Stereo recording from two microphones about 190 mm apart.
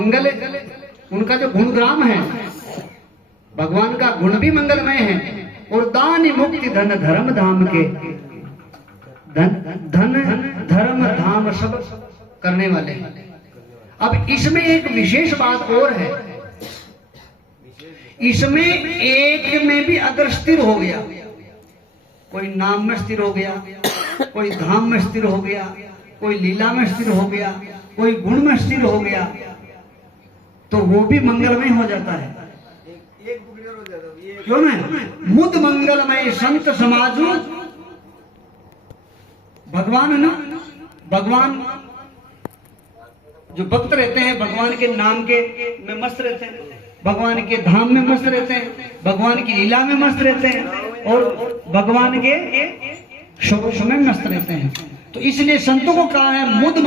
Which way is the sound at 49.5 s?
50° right (ahead or behind).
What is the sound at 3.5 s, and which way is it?
A man's voice, 60° right (ahead or behind).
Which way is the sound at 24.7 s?
60° right (ahead or behind).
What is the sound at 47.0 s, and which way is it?
A man's voice, 50° right (ahead or behind).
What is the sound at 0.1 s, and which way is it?
A man's voice, 60° right (ahead or behind).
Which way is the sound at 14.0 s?
55° right (ahead or behind).